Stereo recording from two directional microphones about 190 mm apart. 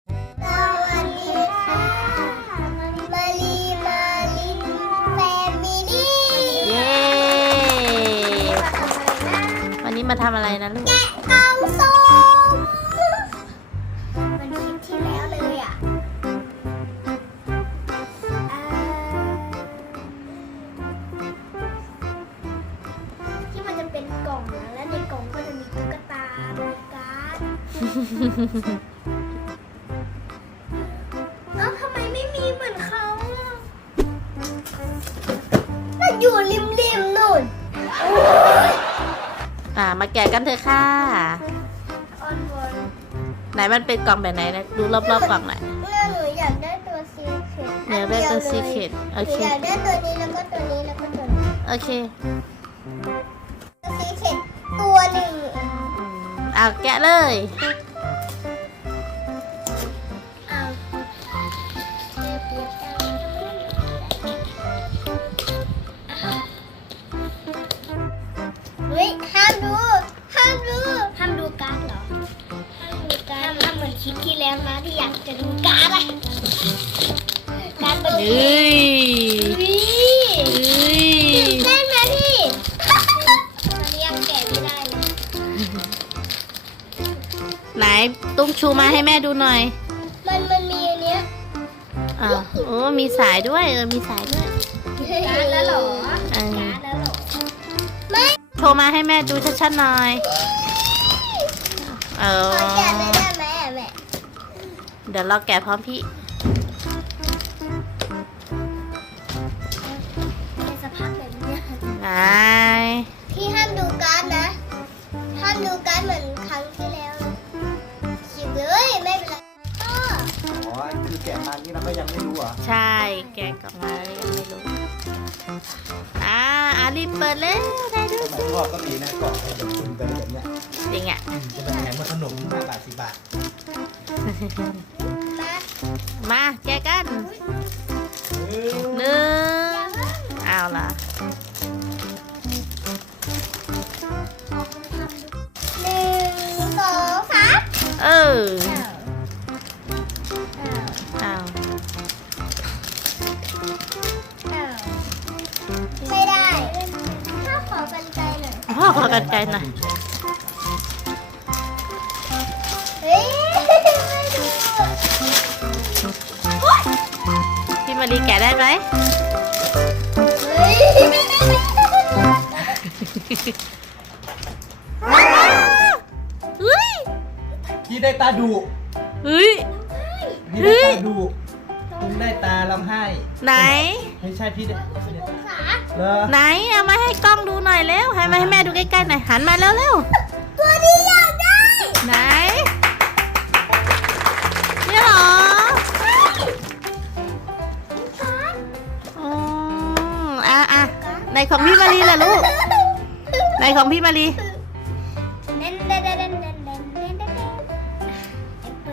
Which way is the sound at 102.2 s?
30° right (ahead or behind).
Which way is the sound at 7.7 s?
30° right (ahead or behind).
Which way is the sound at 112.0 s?
30° right (ahead or behind).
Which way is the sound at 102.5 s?
15° right (ahead or behind).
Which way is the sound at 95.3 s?
45° right (ahead or behind).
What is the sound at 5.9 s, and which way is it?
Baby cry, 15° right (ahead or behind).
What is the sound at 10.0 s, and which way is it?
A woman's voice, 25° right (ahead or behind).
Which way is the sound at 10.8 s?
5° right (ahead or behind).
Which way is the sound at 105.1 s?
25° right (ahead or behind).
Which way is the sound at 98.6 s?
35° right (ahead or behind).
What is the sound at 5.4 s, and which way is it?
Child singing, 15° right (ahead or behind).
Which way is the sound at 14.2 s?
Centre (ahead or behind).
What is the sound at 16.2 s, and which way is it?
Music, centre (ahead or behind).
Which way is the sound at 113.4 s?
15° right (ahead or behind).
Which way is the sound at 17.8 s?
Centre (ahead or behind).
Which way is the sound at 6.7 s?
30° right (ahead or behind).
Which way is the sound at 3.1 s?
15° right (ahead or behind).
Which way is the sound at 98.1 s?
15° right (ahead or behind).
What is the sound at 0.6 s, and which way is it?
Music, 15° right (ahead or behind).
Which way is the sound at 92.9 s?
35° right (ahead or behind).